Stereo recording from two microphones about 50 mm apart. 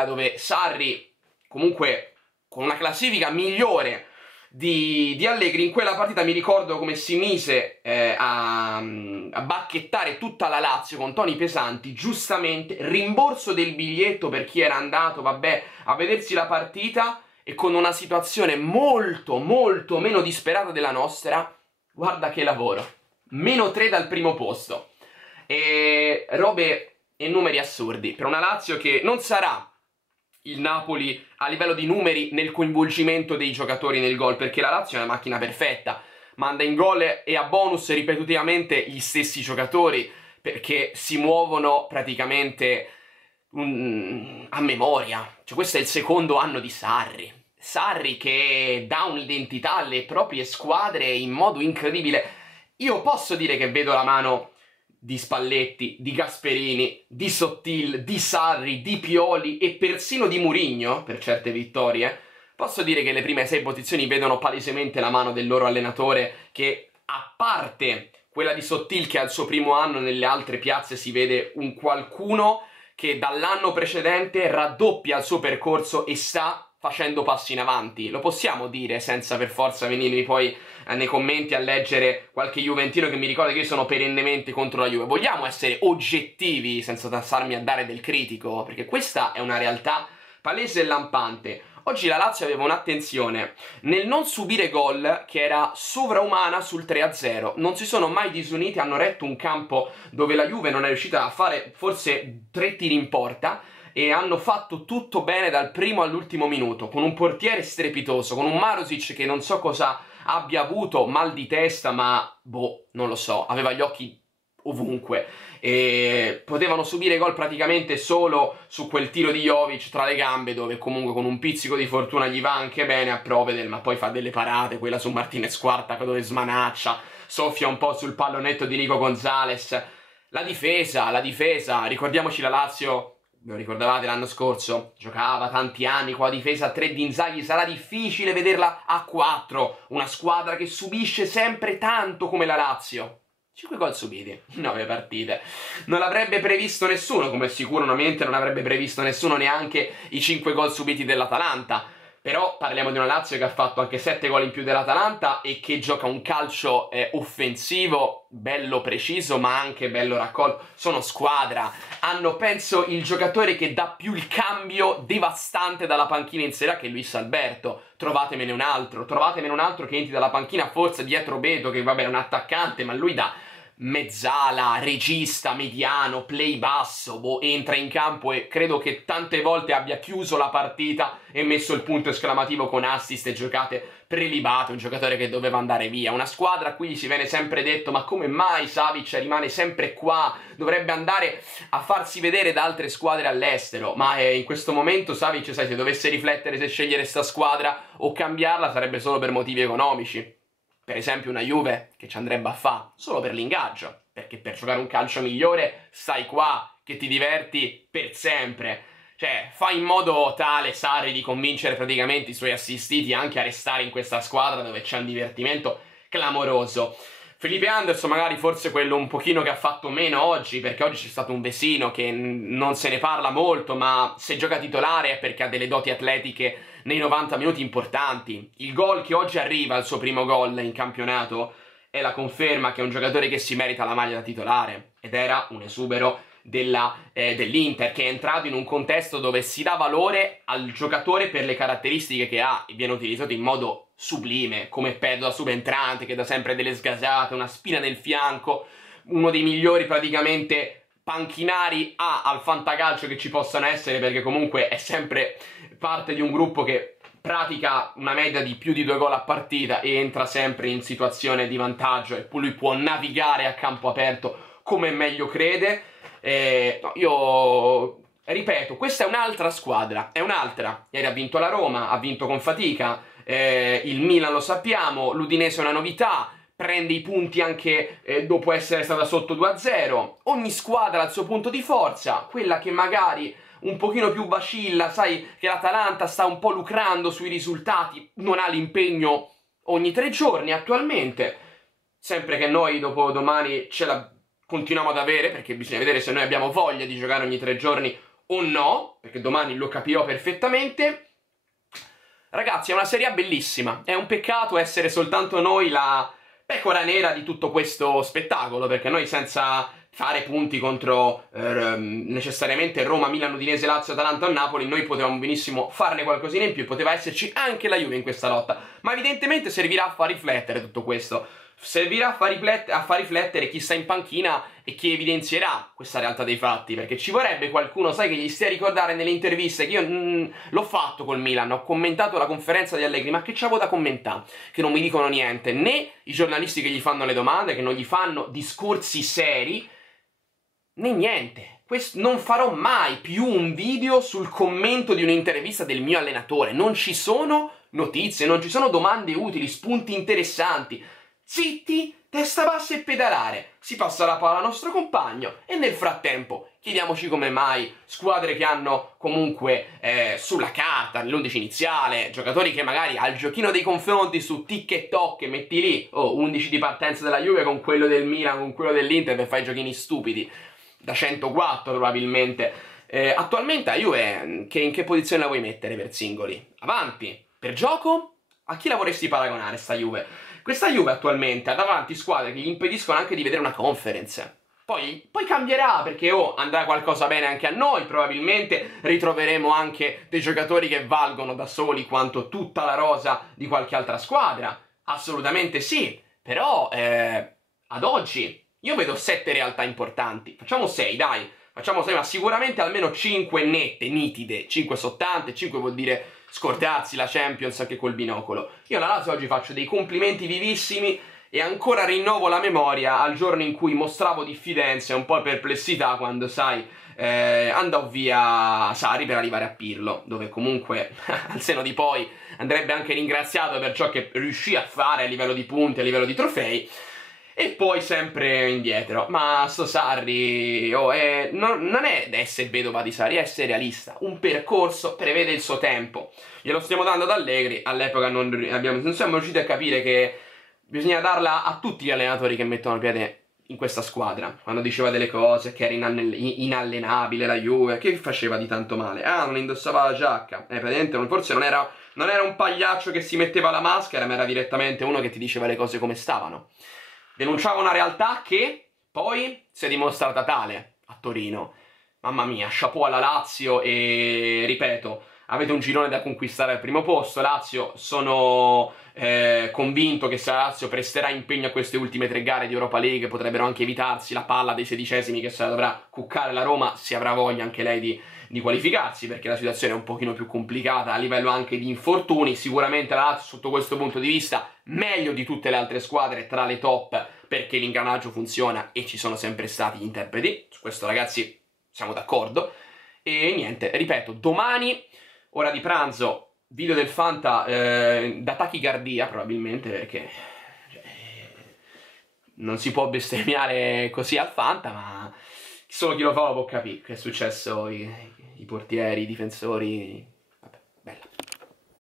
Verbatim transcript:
dove Sarri comunque con una classifica migliore di, di Allegri, in quella partita mi ricordo come si mise eh, a, a bacchettare tutta la Lazio con toni pesanti, giustamente, rimborso del biglietto per chi era andato, vabbè, a vedersi la partita, e con una situazione molto molto meno disperata della nostra, guarda che lavoro, meno tre dal primo posto, e robe e numeri assurdi per una Lazio che non sarà il Napoli a livello di numeri nel coinvolgimento dei giocatori nel gol, perché la Lazio è una macchina perfetta, manda in gol e a bonus ripetitivamente gli stessi giocatori, perché si muovono praticamente um, a memoria. Cioè, questo è il secondo anno di Sarri Sarri che dà un'identità alle proprie squadre in modo incredibile. Io posso dire che vedo la mano di Spalletti, di Gasperini, di Sottil, di Sarri, di Pioli e persino di Mourinho per certe vittorie. Posso dire che le prime sei posizioni vedono palesemente la mano del loro allenatore, che a parte quella di Sottil che al suo primo anno, nelle altre piazze si vede un qualcuno che dall'anno precedente raddoppia il suo percorso e sta facendo passi in avanti. Lo possiamo dire senza per forza venirmi poi eh, nei commenti a leggere qualche juventino che mi ricorda che io sono perennemente contro la Juve. Vogliamo essere oggettivi senza tassarmi a dare del critico, perché questa è una realtà palese e lampante. Oggi la Lazio aveva un'attenzione nel non subire gol che era sovraumana sul tre a zero. Non si sono mai disuniti, hanno retto un campo dove la Juve non è riuscita a fare forse tre tiri in porta, e hanno fatto tutto bene dal primo all'ultimo minuto, con un portiere strepitoso, con un Marusic che non so cosa abbia avuto, mal di testa, ma boh, non lo so, aveva gli occhi ovunque, e potevano subire gol praticamente solo su quel tiro di Jovic tra le gambe, dove comunque con un pizzico di fortuna gli va anche bene a Provedel, ma poi fa delle parate, quella su Martinez Quarta dove smanaccia, soffia un po' sul pallonetto di Nico Gonzalez. La difesa, la difesa, ricordiamoci la Lazio, ve lo ricordavate l'anno scorso, giocava tanti anni con la difesa a tre di Inzaghi, sarà difficile vederla a quattro, una squadra che subisce sempre tanto come la Lazio. cinque gol subiti in nove partite, non l'avrebbe previsto nessuno, come sicuramente non avrebbe previsto nessuno neanche i cinque gol subiti dell'Atalanta, però parliamo di una Lazio che ha fatto anche sette gol in più dell'Atalanta e che gioca un calcio eh, offensivo bello preciso ma anche bello raccolto. Sono squadra, hanno penso il giocatore che dà più il cambio devastante dalla panchina in Serie A, che è Luis Alberto. Trovatemene un altro, trovatemene un altro che entri dalla panchina, forse dietro Beto che vabbè è un attaccante, ma lui dà mezzala, regista, mediano, play basso, boh, entra in campo e credo che tante volte abbia chiuso la partita e messo il punto esclamativo con assist e giocate prelibate, un giocatore che doveva andare via. Una squadra a cui si viene sempre detto ma come mai Savic rimane sempre qua, dovrebbe andare a farsi vedere da altre squadre all'estero, ma eh, in questo momento Savic, sai, se dovesse riflettere se scegliere sta squadra o cambiarla sarebbe solo per motivi economici. Per esempio una Juve che ci andrebbe a fare solo per l'ingaggio, perché per giocare un calcio migliore stai qua che ti diverti per sempre. Cioè, fa in modo tale Sarri di convincere praticamente i suoi assistiti anche a restare in questa squadra dove c'è un divertimento clamoroso. Felipe Anderson magari forse quello un pochino che ha fatto meno oggi, perché oggi c'è stato un Vesino che non se ne parla molto, ma se gioca titolare è perché ha delle doti atletiche nei novanta minuti importanti. Il gol che oggi arriva, il suo primo gol in campionato, è la conferma che è un giocatore che si merita la maglia da titolare, ed era un esubero eh, dell'Inter, che è entrato in un contesto dove si dà valore al giocatore per le caratteristiche che ha e viene utilizzato in modo sublime, come Pedro da subentrante che dà sempre delle sgasate, una spina nel fianco, uno dei migliori praticamente panchinari A al fantacalcio che ci possano essere, perché comunque è sempre parte di un gruppo che pratica una media di più di due gol a partita e entra sempre in situazione di vantaggio e lui può navigare a campo aperto come meglio crede. Eh, no, io ripeto, questa è un'altra squadra, è un'altra. Ieri ha vinto la Roma, ha vinto con fatica, eh, il Milan lo sappiamo, l'Udinese è una novità, prende i punti anche eh, dopo essere stata sotto due a zero. Ogni squadra ha il suo punto di forza, quella che magari un pochino più vacilla, sai che l'Atalanta sta un po' lucrando sui risultati, non ha l'impegno ogni tre giorni attualmente, sempre che noi dopo domani ce la continuiamo ad avere, perché bisogna vedere se noi abbiamo voglia di giocare ogni tre giorni o no, perché domani lo capirò perfettamente. Ragazzi, è una Serie A bellissima, è un peccato essere soltanto noi la pecora nera di tutto questo spettacolo, perché noi senza fare punti contro eh, necessariamente Roma, Milan, Udinese, Lazio, Atalanta o Napoli, noi potevamo benissimo farne qualcosina in più, poteva esserci anche la Juve in questa lotta, ma evidentemente servirà a far riflettere tutto questo, servirà a far, riflet a far riflettere chi sta in panchina e chi evidenzierà questa realtà dei fatti, perché ci vorrebbe qualcuno, sai, che gli stia a ricordare nelle interviste che io l'ho fatto col Milan, ho commentato la conferenza di Allegri, ma che c'avevo da commentare? Che non mi dicono niente, né i giornalisti che gli fanno le domande, che non gli fanno discorsi seri, né niente. Questo, non farò mai più un video sul commento di un'intervista del mio allenatore, non ci sono notizie, non ci sono domande utili, spunti interessanti. Zitti, testa bassa e pedalare, si passa la palla al nostro compagno e nel frattempo chiediamoci come mai squadre che hanno comunque eh, sulla carta, nell'undici iniziale, giocatori che magari al giochino dei confronti su tic e toc e metti lì, oh, undici di partenza della Juve con quello del Milan, con quello dell'Inter per fare giochini stupidi, da centoquattro probabilmente. Eh, attualmente la Juve che, in che posizione la vuoi mettere per singoli? Avanti, per gioco? A chi la vorresti paragonare sta Juve? Questa Juve attualmente ha davanti squadre che gli impediscono anche di vedere una conference. Poi, poi cambierà, perché oh, andrà qualcosa bene anche a noi, probabilmente ritroveremo anche dei giocatori che valgono da soli quanto tutta la rosa di qualche altra squadra. Assolutamente sì, però eh, ad oggi io vedo sette realtà importanti. Facciamo sei, dai, facciamo sei, ma sicuramente almeno cinque nette, nitide, cinque sottante, cinque vuol dire scordarsi la Champions anche col binocolo. Io alla Lazio oggi faccio dei complimenti vivissimi e ancora rinnovo la memoria al giorno in cui mostravo diffidenza e un po' perplessità quando, sai, eh, andò via Sarri per arrivare a Pirlo, dove comunque al seno di poi andrebbe anche ringraziato per ciò che riuscì a fare a livello di punti, a livello di trofei. E poi sempre indietro. Ma sto Sarri oh, è, non, non è essere vedova di Sarri, è essere realista. Un percorso prevede il suo tempo. Glielo stiamo dando ad Allegri. All'epoca non, non siamo riusciti a capire che bisogna darla a tutti gli allenatori che mettono il piede in questa squadra. Quando diceva delle cose, che era inallenabile la Juve, che faceva di tanto male? Ah, non indossava la giacca. Eh, praticamente forse non era, non era un pagliaccio che si metteva la maschera, ma era direttamente uno che ti diceva le cose come stavano. Denunciava una realtà che poi si è dimostrata tale a Torino. Mamma mia, chapeau alla Lazio e, ripeto, avete un girone da conquistare al primo posto. Lazio, sono eh, convinto che se la Lazio presterà impegno a queste ultime tre gare di Europa League potrebbero anche evitarsi la palla dei sedicesimi che se la dovrà cuccare la Roma, se avrà voglia anche lei di, di qualificarsi, perché la situazione è un pochino più complicata a livello anche di infortuni. Sicuramente la Lazio sotto questo punto di vista meglio di tutte le altre squadre tra le top, perché l'ingranaggio funziona e ci sono sempre stati gli interpreti. Su questo, ragazzi, siamo d'accordo. E niente, ripeto, domani, ora di pranzo, video del Fanta eh, da tachicardia probabilmente, perché cioè, non si può bestemmiare così al Fanta, ma solo chi lo fa lo può capire che è successo, i, i portieri, i difensori. Vabbè, bella.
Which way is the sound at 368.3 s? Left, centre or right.
Centre.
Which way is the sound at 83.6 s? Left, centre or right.
Centre.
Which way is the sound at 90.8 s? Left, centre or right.
Centre.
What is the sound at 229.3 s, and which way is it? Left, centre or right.
Speech, centre.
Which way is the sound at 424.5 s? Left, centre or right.
Centre.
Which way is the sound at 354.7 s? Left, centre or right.
Centre.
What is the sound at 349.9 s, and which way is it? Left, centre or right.
Speech, centre.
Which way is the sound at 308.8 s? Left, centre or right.
Centre.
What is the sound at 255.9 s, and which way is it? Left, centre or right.
A man's voice, centre.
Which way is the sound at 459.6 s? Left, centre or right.
Centre.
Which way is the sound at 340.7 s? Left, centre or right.
Centre.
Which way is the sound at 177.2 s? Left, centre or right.
Centre.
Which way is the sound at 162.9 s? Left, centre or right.
Centre.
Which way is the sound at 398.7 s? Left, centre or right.
Centre.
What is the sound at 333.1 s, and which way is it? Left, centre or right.
Speech, centre.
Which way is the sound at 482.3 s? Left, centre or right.
Centre.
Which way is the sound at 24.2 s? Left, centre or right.
Centre.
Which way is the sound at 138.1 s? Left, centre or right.
Centre.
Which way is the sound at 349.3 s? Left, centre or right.
Left.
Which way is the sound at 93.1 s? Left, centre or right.
Centre.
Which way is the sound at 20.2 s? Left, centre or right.
Centre.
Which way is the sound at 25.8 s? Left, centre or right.
Centre.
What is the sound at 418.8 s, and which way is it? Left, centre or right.
Speech, centre.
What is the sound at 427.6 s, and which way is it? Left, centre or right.
Speech, centre.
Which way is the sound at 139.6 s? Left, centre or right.
Centre.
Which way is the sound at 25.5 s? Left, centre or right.
Centre.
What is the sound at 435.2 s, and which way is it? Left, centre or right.
Speech, centre.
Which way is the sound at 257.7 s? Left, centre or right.
Centre.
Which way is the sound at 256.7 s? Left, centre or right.
Centre.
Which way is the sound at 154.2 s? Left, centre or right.
Centre.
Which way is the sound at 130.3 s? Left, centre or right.
Centre.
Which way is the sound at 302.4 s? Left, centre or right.
Centre.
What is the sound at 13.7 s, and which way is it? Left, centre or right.
Speech, centre.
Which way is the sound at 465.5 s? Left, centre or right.
Centre.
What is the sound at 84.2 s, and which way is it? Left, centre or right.
Speech, centre.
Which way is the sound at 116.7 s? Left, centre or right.
Centre.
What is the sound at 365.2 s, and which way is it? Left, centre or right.
Speech, centre.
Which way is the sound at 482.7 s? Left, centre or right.
Centre.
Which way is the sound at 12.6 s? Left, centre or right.
Centre.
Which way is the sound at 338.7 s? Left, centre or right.
Left.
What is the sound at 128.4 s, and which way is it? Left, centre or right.
Speech, centre.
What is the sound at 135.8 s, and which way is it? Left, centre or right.
Speech, centre.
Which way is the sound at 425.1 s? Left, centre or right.
Centre.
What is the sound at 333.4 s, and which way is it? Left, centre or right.
Speech, centre.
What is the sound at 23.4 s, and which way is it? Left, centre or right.
Speech, left.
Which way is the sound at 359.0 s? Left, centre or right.
Centre.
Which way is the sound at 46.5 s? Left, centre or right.
Centre.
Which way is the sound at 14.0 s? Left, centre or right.
Centre.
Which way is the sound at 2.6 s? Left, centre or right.
Centre.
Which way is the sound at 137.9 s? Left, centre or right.
Left.